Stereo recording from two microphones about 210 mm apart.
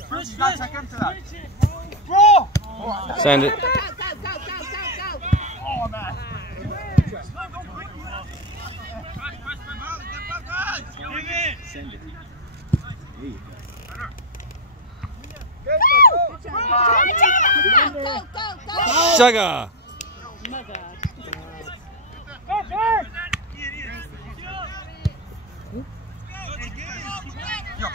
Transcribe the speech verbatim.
Send it. Oh, man. Send it. Sugar.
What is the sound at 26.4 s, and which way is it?
Vehicle, 30° right (ahead or behind).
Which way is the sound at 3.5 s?
50° left (ahead or behind).